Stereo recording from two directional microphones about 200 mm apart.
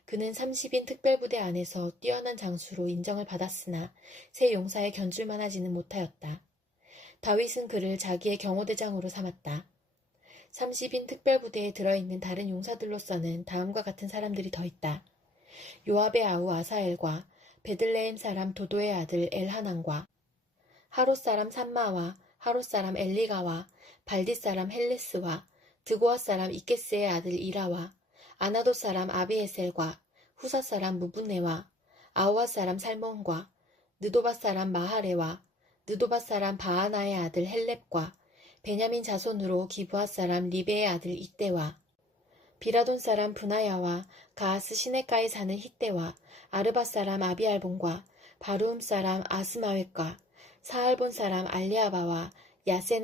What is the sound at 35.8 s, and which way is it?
A woman's voice, 35° right (ahead or behind).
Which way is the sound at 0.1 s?
35° right (ahead or behind).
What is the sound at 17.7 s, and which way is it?
A woman's voice, 35° right (ahead or behind).